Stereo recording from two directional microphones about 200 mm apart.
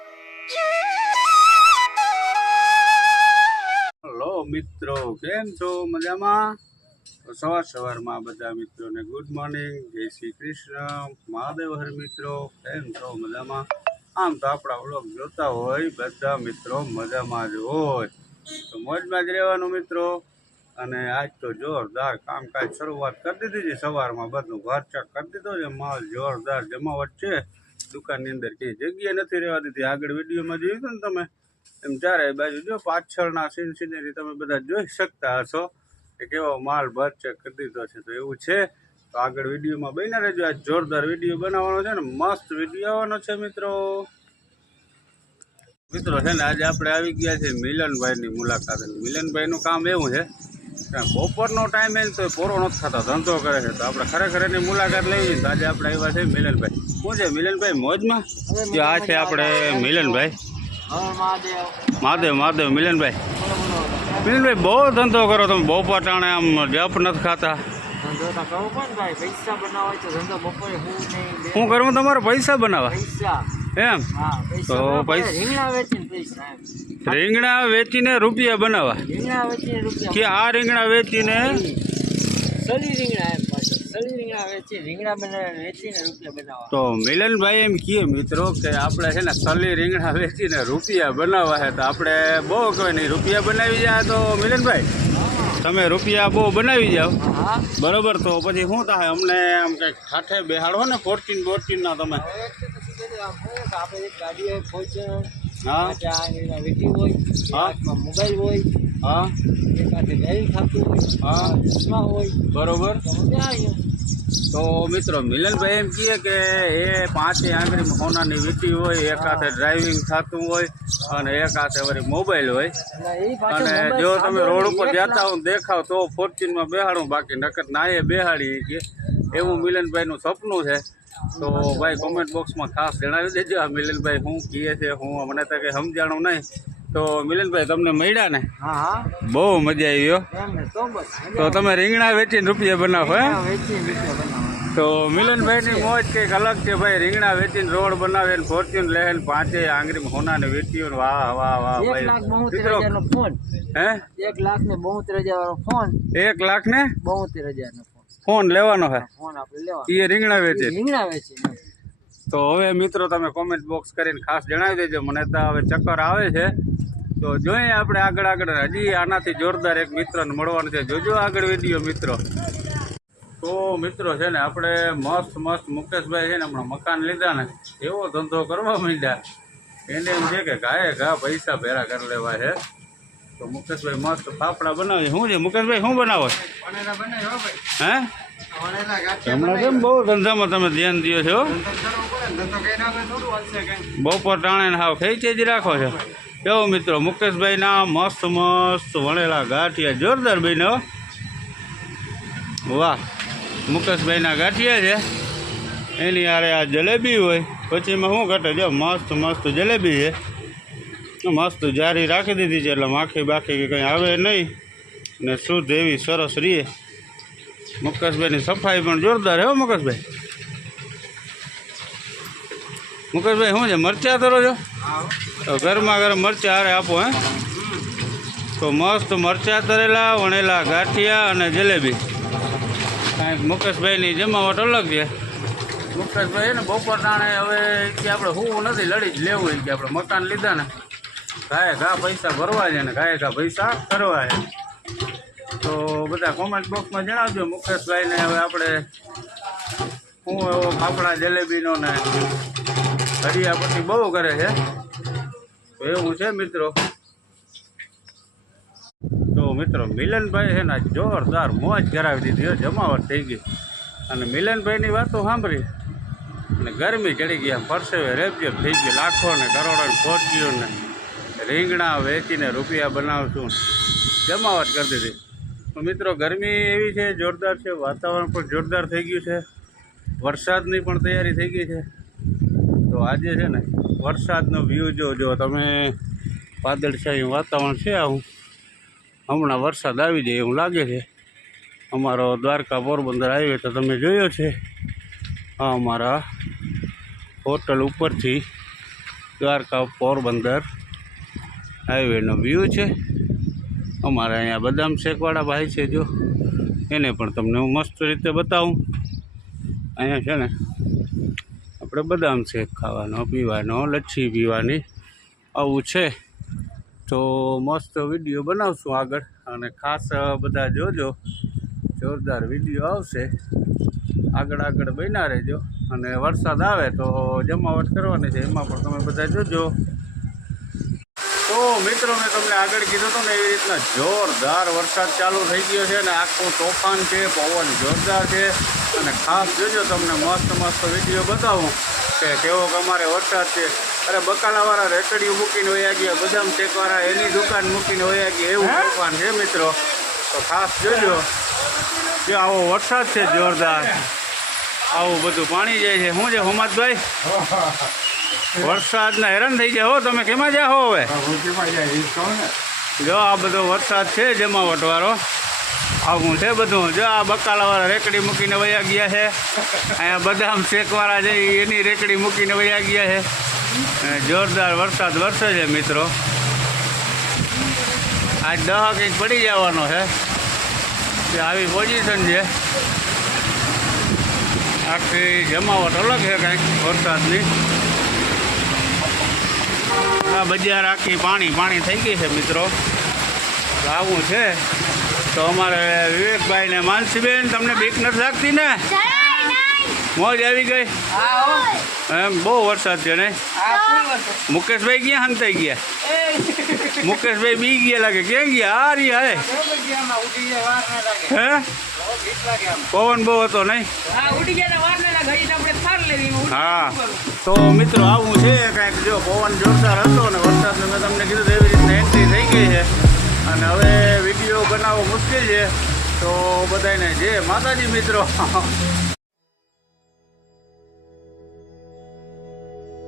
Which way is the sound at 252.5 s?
40° right (ahead or behind).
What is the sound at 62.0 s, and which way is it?
Speech, 5° left (ahead or behind).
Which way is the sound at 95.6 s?
25° left (ahead or behind).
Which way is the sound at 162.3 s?
35° left (ahead or behind).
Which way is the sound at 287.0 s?
5° left (ahead or behind).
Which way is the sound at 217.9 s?
5° left (ahead or behind).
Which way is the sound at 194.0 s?
Centre (ahead or behind).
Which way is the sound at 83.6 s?
40° left (ahead or behind).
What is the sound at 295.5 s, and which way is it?
Speech, 10° left (ahead or behind).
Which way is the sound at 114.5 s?
15° left (ahead or behind).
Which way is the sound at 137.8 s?
40° left (ahead or behind).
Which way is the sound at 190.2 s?
5° left (ahead or behind).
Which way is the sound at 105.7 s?
20° left (ahead or behind).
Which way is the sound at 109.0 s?
15° left (ahead or behind).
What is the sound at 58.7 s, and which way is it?
Speech, 15° left (ahead or behind).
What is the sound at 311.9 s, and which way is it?
Speech, centre (ahead or behind).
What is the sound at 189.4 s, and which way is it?
Speech, 20° right (ahead or behind).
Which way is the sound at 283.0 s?
5° left (ahead or behind).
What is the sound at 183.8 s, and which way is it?
Speech, 10° left (ahead or behind).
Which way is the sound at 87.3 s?
35° left (ahead or behind).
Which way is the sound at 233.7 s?
5° left (ahead or behind).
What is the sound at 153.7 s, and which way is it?
Speech, 10° left (ahead or behind).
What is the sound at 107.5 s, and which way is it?
Speech, 15° left (ahead or behind).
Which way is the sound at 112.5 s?
15° left (ahead or behind).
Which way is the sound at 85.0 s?
10° left (ahead or behind).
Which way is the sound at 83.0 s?
20° left (ahead or behind).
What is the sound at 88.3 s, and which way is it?
Speech, 10° left (ahead or behind).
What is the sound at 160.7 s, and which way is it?
Speech, centre (ahead or behind).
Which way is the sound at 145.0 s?
40° left (ahead or behind).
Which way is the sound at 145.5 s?
15° left (ahead or behind).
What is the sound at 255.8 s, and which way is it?
Speech, 10° left (ahead or behind).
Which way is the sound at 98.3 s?
45° left (ahead or behind).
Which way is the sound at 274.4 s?
10° left (ahead or behind).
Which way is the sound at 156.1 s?
10° left (ahead or behind).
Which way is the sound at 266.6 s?
5° left (ahead or behind).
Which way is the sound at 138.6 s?
5° right (ahead or behind).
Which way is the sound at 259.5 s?
5° left (ahead or behind).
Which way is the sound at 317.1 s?
45° left (ahead or behind).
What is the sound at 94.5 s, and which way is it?
Speech, 15° left (ahead or behind).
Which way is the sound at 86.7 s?
10° left (ahead or behind).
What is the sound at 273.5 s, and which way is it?
Buzzer, 55° right (ahead or behind).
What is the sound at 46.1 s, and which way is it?
Speech, 5° left (ahead or behind).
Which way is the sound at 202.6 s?
Centre (ahead or behind).